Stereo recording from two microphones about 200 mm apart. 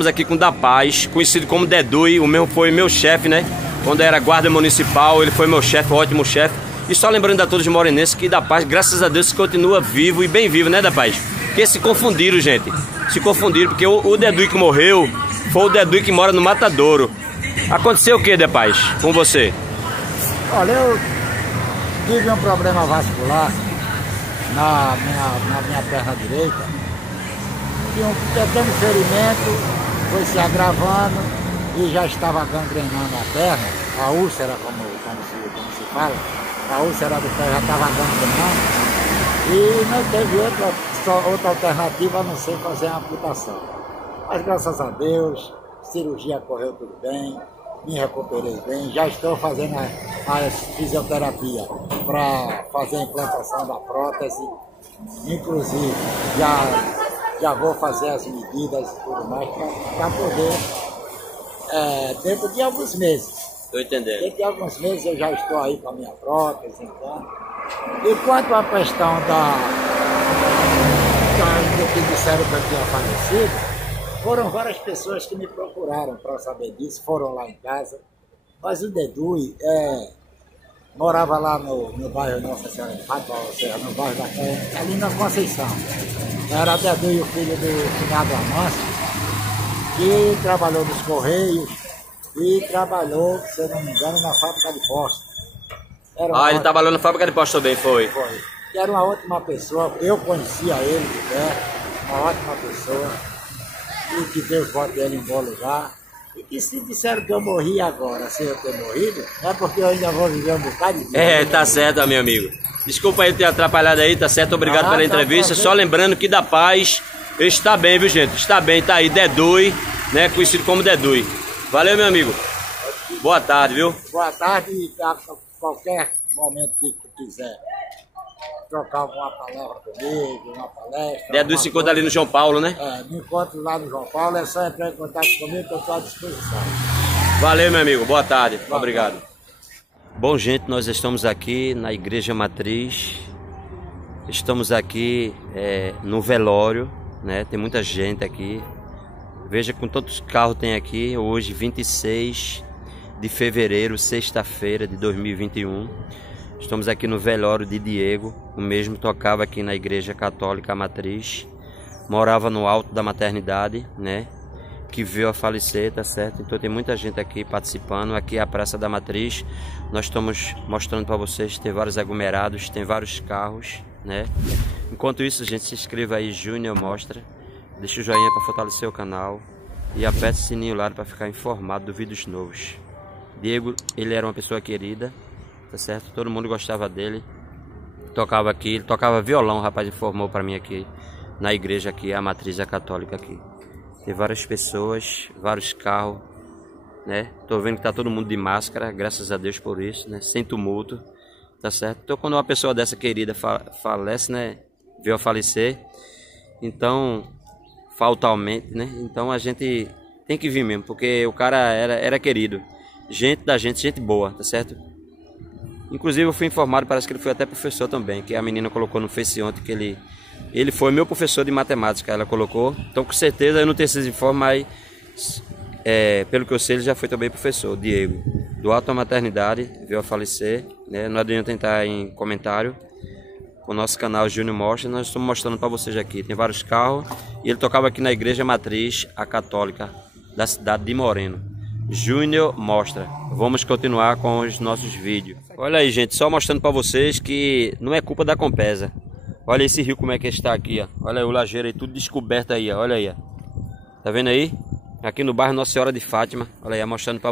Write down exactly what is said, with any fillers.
Estamos aqui com o Da Paz, conhecido como Dedui, o meu foi meu chefe, né? Quando era guarda municipal, ele foi meu chefe, ótimo chefe. E só lembrando a todos os morenenses que Da Paz, graças a Deus, continua vivo e bem vivo, né, Da Paz? Porque se confundiram, gente. Se confundiram, porque o, o Dedui que morreu foi o Dedui que mora no Matadouro. Aconteceu o que, Da Paz, com você? Olha, eu tive um problema vascular na minha, na minha perna direita. Tinha um pequeno ferimento, foi se agravando e já estava gangrenando a perna, a úlcera, como, como, se, como se fala, a úlcera do pé já estava gangrenando e não teve outra, só, outra alternativa a não ser fazer a amputação. Mas graças a Deus, a cirurgia correu tudo bem, me recuperei bem, já estou fazendo a, a fisioterapia para fazer a implantação da prótese, inclusive já... Já vou fazer as medidas e tudo mais para poder, é, dentro de alguns meses. Estou entendendo. Dentro de alguns meses eu já estou aí com a minha prótese, então. E quanto à questão da, da do que disseram que eu tinha falecido, foram várias pessoas que me procuraram para saber disso, foram lá em casa. Mas o Dedui é, morava lá no, no bairro Nossa Senhora de Fátima, ou seja, no bairro da é, ali na Conceição. Era Dedui, o filho do finado Amâncio, que trabalhou nos Correios e trabalhou, se eu não me engano, na fábrica de posta. Era ah, ele ótima... trabalhou na fábrica de posta também, foi? Foi. E era uma ótima pessoa, eu conhecia ele de perto, uma ótima pessoa, e que Deus bote ele em bom lugar. E que se disseram que eu morri agora, sem eu ter morrido, é porque eu ainda vou viver um bocado de vida. É, tá certo, meu amigo. Desculpa aí ter atrapalhado aí, tá certo? Obrigado ah, pela entrevista. Só lembrando que Da Paz está bem, viu, gente? Está bem, tá aí, Dedui, né? Conhecido como Dedui. Valeu, meu amigo. Boa tarde, viu? Boa tarde e a qualquer momento que quiser trocar alguma palavra comigo, uma palestra. Dedui se encontra ali no João Paulo, né? É, me encontro lá no João Paulo, é só entrar em contato comigo que eu estou à disposição. Valeu, meu amigo. Boa tarde. Boa Obrigado. Tarde. Bom, gente, nós estamos aqui na Igreja Matriz, estamos aqui é, no velório, né? Tem muita gente aqui, veja com tantos carros tem aqui, hoje vinte e seis de fevereiro, sexta-feira de dois mil e vinte e um, estamos aqui no velório de Diego, o mesmo tocava aqui na Igreja Católica Matriz, morava no Alto da Maternidade, né? Que veio a falecer, tá certo? Então tem muita gente aqui participando. Aqui é a Praça da Matriz. Nós estamos mostrando para vocês, tem vários aglomerados, tem vários carros, né? Enquanto isso, gente, se inscreva aí, Júnior Mostra. Deixa o joinha para fortalecer o canal e aperte o sininho lá para ficar informado dos vídeos novos. Diego, ele era uma pessoa querida, tá certo? Todo mundo gostava dele. Tocava aqui, ele tocava violão, o rapaz informou para mim aqui na igreja aqui, a Matriz a Católica aqui. Tem várias pessoas, vários carros, né? Tô vendo que tá todo mundo de máscara, graças a Deus por isso, né? Sem tumulto, tá certo? Então quando uma pessoa dessa querida falece, né? Veio a falecer, então, fatalmente, né? Então a gente tem que vir mesmo, porque o cara era, era querido. Gente da gente, gente boa, tá certo? Inclusive eu fui informado, parece que ele foi até professor também, que a menina colocou no Face ontem que ele... Ele foi meu professor de matemática, ela colocou. Então, com certeza, eu não tenho esses informes, mas é, pelo que eu sei, ele já foi também professor, Diego. Do Alto da Maternidade, veio a falecer, né? Não adianta entrar em comentário. O nosso canal Júnior Mostra, nós estamos mostrando para vocês aqui. Tem vários carros. E ele tocava aqui na Igreja Matriz, a Católica, da cidade de Moreno. Júnior Mostra. Vamos continuar com os nossos vídeos. Olha aí, gente, só mostrando para vocês que não é culpa da Compesa. Olha esse rio como é que está aqui, ó. Olha aí o lajeiro aí, tudo descoberto aí, ó. Olha aí, ó. Tá vendo aí? Aqui no bairro Nossa Senhora de Fátima. Olha aí, mostrando pra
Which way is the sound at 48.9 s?
5° left (ahead or behind).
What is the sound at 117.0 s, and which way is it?
Speech, 5° left (ahead or behind).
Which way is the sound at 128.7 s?
Centre (ahead or behind).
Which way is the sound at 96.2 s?
Centre (ahead or behind).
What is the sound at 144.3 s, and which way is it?
Speech, centre (ahead or behind).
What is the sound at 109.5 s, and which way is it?
Speech, 5° left (ahead or behind).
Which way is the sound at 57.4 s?
Centre (ahead or behind).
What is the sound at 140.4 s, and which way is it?
Speech, centre (ahead or behind).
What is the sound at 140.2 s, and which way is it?
Speech, centre (ahead or behind).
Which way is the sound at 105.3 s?
Centre (ahead or behind).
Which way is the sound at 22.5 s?
5° left (ahead or behind).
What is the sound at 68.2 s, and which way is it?
Speech, centre (ahead or behind).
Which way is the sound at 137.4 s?
Centre (ahead or behind).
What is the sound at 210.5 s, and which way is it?
Speech, 5° right (ahead or behind).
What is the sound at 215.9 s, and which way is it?
Speech, centre (ahead or behind).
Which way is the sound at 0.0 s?
Centre (ahead or behind).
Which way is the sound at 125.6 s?
5° left (ahead or behind).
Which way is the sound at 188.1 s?
Centre (ahead or behind).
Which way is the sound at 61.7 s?
Centre (ahead or behind).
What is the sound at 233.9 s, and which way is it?
Speech, centre (ahead or behind).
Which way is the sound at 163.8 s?
5° left (ahead or behind).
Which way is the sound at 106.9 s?
5° left (ahead or behind).